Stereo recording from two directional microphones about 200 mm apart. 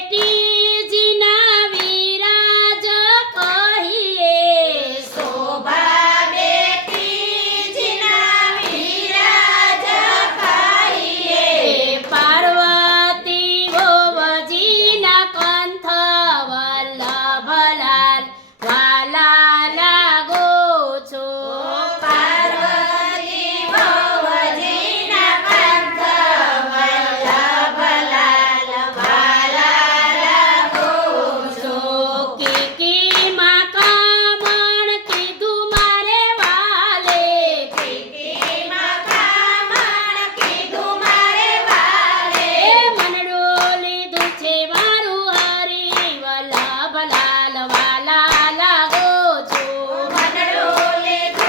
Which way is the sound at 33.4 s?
20° right (ahead or behind).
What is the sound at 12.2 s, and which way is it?
Female singing, 15° right (ahead or behind).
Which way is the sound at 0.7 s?
20° right (ahead or behind).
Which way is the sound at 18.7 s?
15° right (ahead or behind).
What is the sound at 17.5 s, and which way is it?
Music, 15° right (ahead or behind).